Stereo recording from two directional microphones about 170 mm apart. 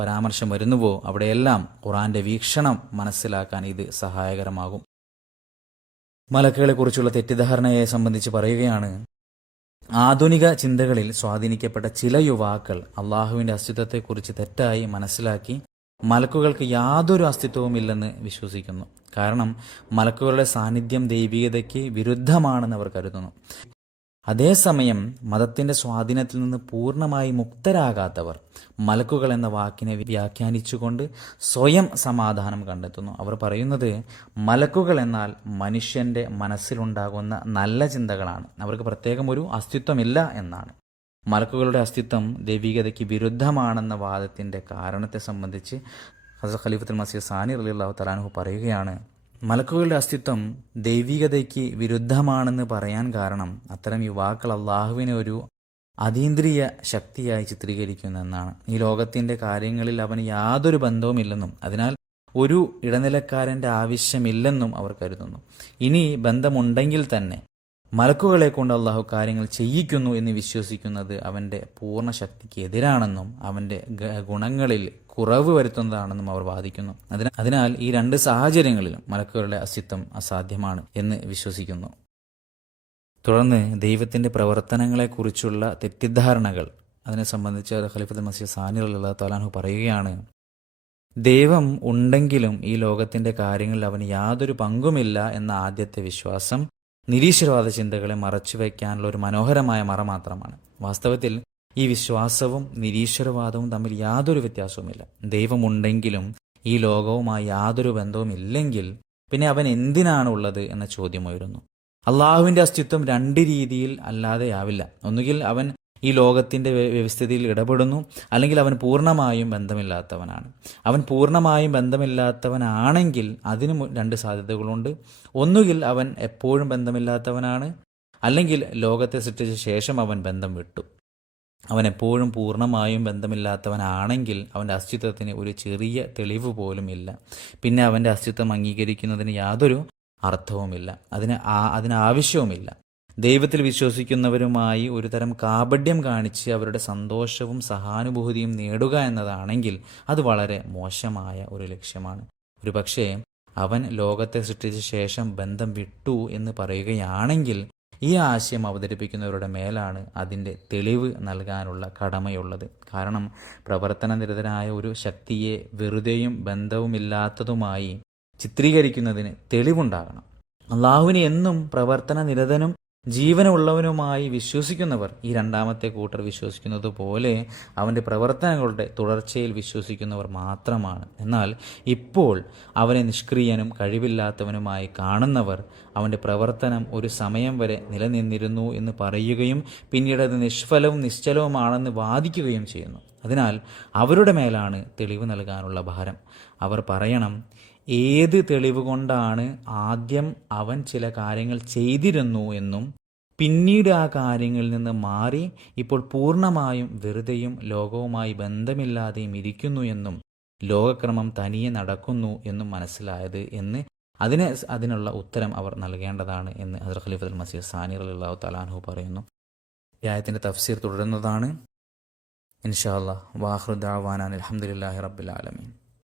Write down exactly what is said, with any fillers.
പരാമർശം വരുന്നുവോ അവിടെയെല്ലാം ഖുർആന്റെ വീക്ഷണം മനസ്സിലാക്കാൻ ഇത് സഹായകരമാകും. മലക്കുകളെ കുറിച്ചുള്ള തെറ്റിദ്ധാരണയെ സംബന്ധിച്ച് പറയുകയാണ്, ആധുനിക ചിന്തകളിൽ സ്വാധീനിക്കപ്പെട്ട ചില യുവാക്കൾ അള്ളാഹുവിന്റെ അസ്തിത്വത്തെക്കുറിച്ച് തെറ്റായി മനസ്സിലാക്കി മലക്കുകൾക്ക് യാതൊരു അസ്തിത്വവുമില്ലെന്ന് വിശ്വസിക്കുന്നു. കാരണം മലക്കുകളുടെ സാന്നിധ്യം ദൈവികതയ്ക്ക് വിരുദ്ധമാണെന്ന് അവർ കരുതുന്നു. അതേസമയം മതത്തിന്റെ സ്വാധീനത്തിൽ നിന്ന് പൂർണ്ണമായി മുക്തരാകാത്തവർ മലക്കുകൾ എന്ന വാക്കിനെ വ്യാഖ്യാനിച്ചുകൊണ്ട് സ്വയം സമാധാനം കണ്ടെത്തുന്നു. അവർ പറയുന്നത് മലക്കുകൾ എന്നാൽ മനുഷ്യന്റെ മനസ്സിലുണ്ടാകുന്ന നല്ല ചിന്തകളാണ്, അവർക്ക് പ്രത്യേകം ഒരു അസ്തിത്വമില്ല എന്നാണ്. മലക്കുകളുടെ അസ്തിത്വം ദൈവികതയ്ക്ക് വിരുദ്ധമാണെന്ന വാദത്തിന്റെ കാരണത്തെ സംബന്ധിച്ച് ഹസ്രത്ത് ഖലീഫത്തുൽ മസീഹ് സാനി റളിയല്ലാഹു തആല അൻഹു പറയുകയാണ്, മലക്കുകളുടെ അസ്തിത്വം ദൈവികതയ്ക്ക് വിരുദ്ധമാണെന്ന് പറയാൻ കാരണം അത്തരം യുവാക്കൾ അള്ളാഹുവിനെ ഒരു അതീന്ദ്രിയ ശക്തിയായി ചിത്രീകരിക്കുന്നു എന്നാണ്. ഈ ലോകത്തിന്റെ കാര്യങ്ങളിൽ അവന് യാതൊരു ബന്ധവുമില്ലെന്നും അതിനാൽ ഒരു ഇടനിലക്കാരന്റെ ആവശ്യമില്ലെന്നും അവർ കരുതുന്നു. ഇനി ബന്ധമുണ്ടെങ്കിൽ തന്നെ മലക്കുകളെ കൊണ്ട് അള്ളാഹു കാര്യങ്ങൾ ചെയ്യിക്കുന്നു എന്ന് വിശ്വസിക്കുന്നത് അവന്റെ പൂർണ്ണ ശക്തിക്ക് എതിരാണെന്നും അവന്റെ ഗുണങ്ങളിൽ കുറവ് വരുത്തുന്നതാണെന്നും അവർ വാദിക്കുന്നു. അതിനാൽ ഈ രണ്ട് സാഹചര്യങ്ങളിലും മലക്കുകളുടെ അസ്തിത്വം അസാധ്യമാണ് എന്ന് വിശ്വസിക്കുന്നു. തുടർന്ന് ദൈവത്തിന്റെ പ്രവർത്തനങ്ങളെക്കുറിച്ചുള്ള തെറ്റിദ്ധാരണകൾ അതിനെ സംബന്ധിച്ച് ഖലീഫത്തുൽ മസീഹ് സാനി റളിയല്ലാഹു തആല അൻഹു പറയുകയാണ്, ദൈവം ഉണ്ടെങ്കിലും ഈ ലോകത്തിന്റെ കാര്യങ്ങളിൽ അവന് യാതൊരു പങ്കുമില്ല എന്ന ആദ്യത്തെ വിശ്വാസം നിരീശ്വരവാദ ചിന്തകളെ മറച്ചുവെക്കാനുള്ള ഒരു മനോഹരമായ മറ മാത്രമാണ്. വാസ്തവത്തിൽ ഈ വിശ്വാസവും നിരീശ്വരവാദവും തമ്മിൽ യാതൊരു വ്യത്യാസവുമില്ല. ദൈവമുണ്ടെങ്കിലും ഈ ലോകവുമായി യാതൊരു ബന്ധവും ഇല്ലെങ്കിൽ പിന്നെ അവൻ എന്തിനാണ് ഉള്ളത് എന്ന ചോദ്യം ഉയരുന്നു. അള്ളാഹുവിന്റെ അസ്തിത്വം രണ്ട് രീതിയിൽ അല്ലാതെയാവില്ല. ഒന്നുകിൽ അവൻ ഈ ലോകത്തിന്റെ വ്യവസ്ഥിതിയിൽ ഇടപെടുന്നു, അല്ലെങ്കിൽ അവൻ പൂർണ്ണമായും ബന്ധമില്ലാത്തവനാണ്. അവൻ പൂർണ്ണമായും ബന്ധമില്ലാത്തവനാണെങ്കിൽ അതിനും രണ്ട് സാധ്യതകളുണ്ട്. ഒന്നുകിൽ അവൻ എപ്പോഴും ബന്ധമില്ലാത്തവനാണ്, അല്ലെങ്കിൽ ലോകത്തെ സൃഷ്ടിച്ച ശേഷം അവൻ ബന്ധം വിട്ടു. അവൻ എപ്പോഴും പൂർണ്ണമായും ബന്ധമില്ലാത്തവനാണെങ്കിൽ അവൻ്റെ അസ്തിത്വത്തിന് ഒരു ചെറിയ തെളിവ് പോലും ഇല്ല. പിന്നെ അവൻ്റെ അസ്തിത്വം അംഗീകരിക്കുന്നതിന് യാതൊരു അർത്ഥവുമില്ല, അതിന് ആ അതിനാവശ്യവുമില്ല. ദൈവത്തിൽ വിശ്വസിക്കുന്നവരുമായി ഒരു തരം കാപഢ്യം കാണിച്ച് അവരുടെ സന്തോഷവും സഹാനുഭൂതിയും നേടുക എന്നതാണെങ്കിൽ അത് വളരെ മോശമായ ഒരു ലക്ഷ്യമാണ്. ഒരു പക്ഷേ അവൻ ലോകത്തെ സൃഷ്ടിച്ച ശേഷം ബന്ധം വിട്ടു എന്ന് പറയുകയാണെങ്കിൽ ഈ ആശയം അവതരിപ്പിക്കുന്നവരുടെ മേലാണ് അതിൻ്റെ തെളിവ് നൽകാനുള്ള കടമയുള്ളത്. കാരണം പ്രവർത്തന നിരതനായ ഒരു ശക്തിയെ വെറുതെയും ബന്ധവുമില്ലാത്തതുമായി ചിത്രീകരിക്കുന്നതിന് തെളിവുണ്ടാകണം. അള്ളാഹുവിനെ എന്നും പ്രവർത്തന നിരതനും ജീവനുള്ളവനുമായി വിശ്വസിക്കുന്നവർ ഈ രണ്ടാമത്തെ കൂട്ടർ വിശ്വസിക്കുന്നത് പോലെ അവൻ്റെ പ്രവർത്തനങ്ങളുടെ തുടർച്ചയിൽ വിശ്വസിക്കുന്നവർ മാത്രമാണ്. എന്നാൽ ഇപ്പോൾ അവനെ നിഷ്ക്രിയനും കഴിവില്ലാത്തവനുമായി കാണുന്നവർ അവൻ്റെ പ്രവർത്തനം ഒരു സമയം വരെ നിലനിന്നിരുന്നു എന്ന് പറയുകയും പിന്നീട് അത് നിഷ്ഫലവും നിശ്ചലവുമാണെന്ന് വാദിക്കുകയും ചെയ്യുന്നു. അതിനാൽ അവരുടെ മേലാണ് തെളിവ് നൽകാനുള്ള ഭാരം. അവർ പറയണം, ഏത് തെളിവ് കൊണ്ടാണ് ആദ്യം അവൻ ചില കാര്യങ്ങൾ ചെയ്തിരുന്നു എന്നും പിന്നീട് ആ കാര്യങ്ങളിൽ നിന്ന് മാറി ഇപ്പോൾ പൂർണ്ണമായും വെറുതെയും ലോകവുമായി ബന്ധമില്ലാതെയും ഇരിക്കുന്നു എന്നും ലോകക്രമം തനിയെ നടക്കുന്നു എന്നും മനസ്സിലായത് എന്ന് അതിന് അതിനുള്ള ഉത്തരം അവർ നൽകേണ്ടതാണ് എന്ന് ഹസ്രത്ത് ഖലീഫത്തുൽ മസീഹ് സാനി റളിയല്ലാഹു തആല അൻഹു പറയുന്നു. ഈ ആയത്തിന്റെ തഫ്സീർ തുടരുന്നതാണ് ഇൻഷാ അല്ലാഹ്. വാഖിറു ദഅവാനാ അൽഹംദുലില്ലാഹി റബ്ബിൽ ആലമീൻ.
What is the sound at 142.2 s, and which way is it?
Speech, 30° right (ahead or behind).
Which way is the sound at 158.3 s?
25° right (ahead or behind).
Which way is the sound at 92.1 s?
45° right (ahead or behind).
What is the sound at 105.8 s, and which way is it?
Speech, 50° right (ahead or behind).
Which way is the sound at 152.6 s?
40° right (ahead or behind).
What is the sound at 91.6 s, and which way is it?
Speech, 30° right (ahead or behind).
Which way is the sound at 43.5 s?
20° right (ahead or behind).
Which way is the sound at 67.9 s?
30° right (ahead or behind).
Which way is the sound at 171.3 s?
20° right (ahead or behind).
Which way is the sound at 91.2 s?
45° right (ahead or behind).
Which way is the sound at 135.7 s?
40° right (ahead or behind).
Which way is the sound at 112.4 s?
25° right (ahead or behind).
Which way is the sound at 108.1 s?
20° right (ahead or behind).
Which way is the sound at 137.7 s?
55° right (ahead or behind).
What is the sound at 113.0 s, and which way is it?
A man's voice, 35° right (ahead or behind).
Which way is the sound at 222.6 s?
20° right (ahead or behind).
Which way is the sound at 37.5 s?
30° right (ahead or behind).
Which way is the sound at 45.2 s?
25° right (ahead or behind).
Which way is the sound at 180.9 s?
35° right (ahead or behind).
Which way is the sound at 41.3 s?
30° right (ahead or behind).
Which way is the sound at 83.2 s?
55° right (ahead or behind).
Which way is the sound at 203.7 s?
40° right (ahead or behind).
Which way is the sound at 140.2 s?
35° right (ahead or behind).